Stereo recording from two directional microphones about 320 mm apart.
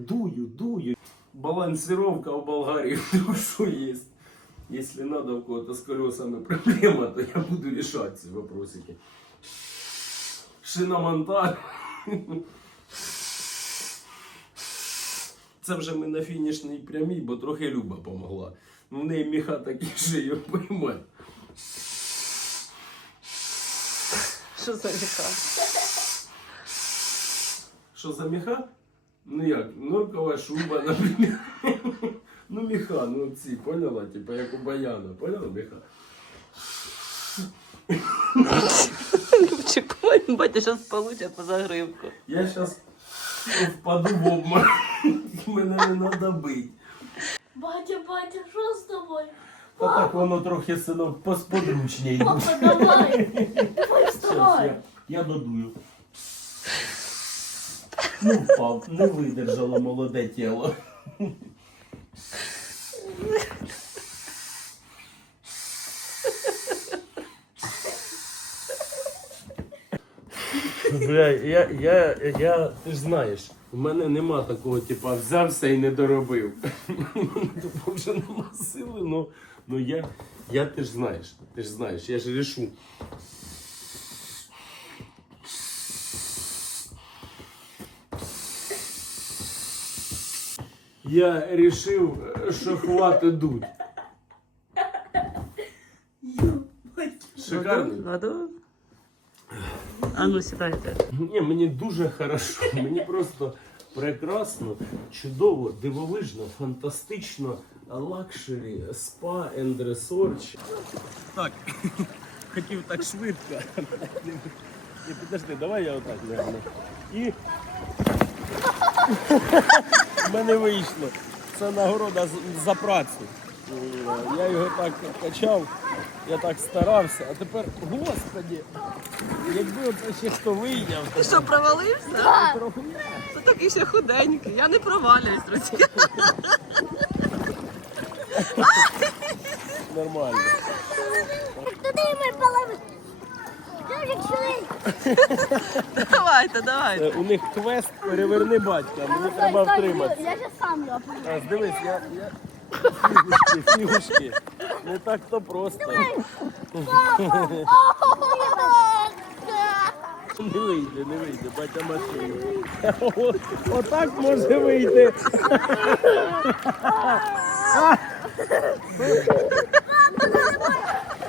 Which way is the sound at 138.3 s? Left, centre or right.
Centre.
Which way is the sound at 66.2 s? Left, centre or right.
Centre.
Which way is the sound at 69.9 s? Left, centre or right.
Centre.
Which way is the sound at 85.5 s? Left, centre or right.
Centre.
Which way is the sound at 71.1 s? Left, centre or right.
Centre.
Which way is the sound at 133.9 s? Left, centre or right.
Left.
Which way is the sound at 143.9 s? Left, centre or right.
Centre.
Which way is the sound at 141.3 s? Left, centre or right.
Centre.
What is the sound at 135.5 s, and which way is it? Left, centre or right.
Speech, centre.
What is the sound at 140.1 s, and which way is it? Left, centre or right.
Speech, centre.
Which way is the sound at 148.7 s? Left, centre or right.
Centre.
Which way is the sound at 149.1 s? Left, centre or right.
Centre.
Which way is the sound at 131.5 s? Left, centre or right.
Centre.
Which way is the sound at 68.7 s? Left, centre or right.
Centre.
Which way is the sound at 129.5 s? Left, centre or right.
Centre.